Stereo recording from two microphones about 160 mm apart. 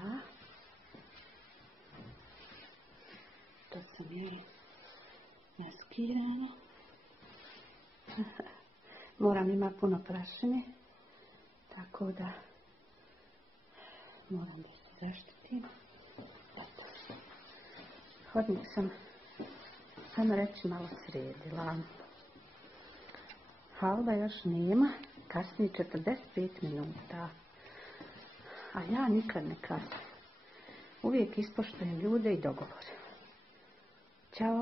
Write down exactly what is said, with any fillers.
To jsem jej maskiranje. Moram, ima puno prašine, tako da moram da se zaštitim. Hodnik sam, samo reći, malo sredila. Halva još nema, kasnije četrdeset pet minuta. A ja nikad ne kasnim. Uvijek ispoštujem ljude i dogovore. Ćao.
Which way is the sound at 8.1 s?
20° right (ahead or behind).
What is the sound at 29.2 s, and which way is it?
Speech, centre (ahead or behind).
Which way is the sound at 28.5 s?
Centre (ahead or behind).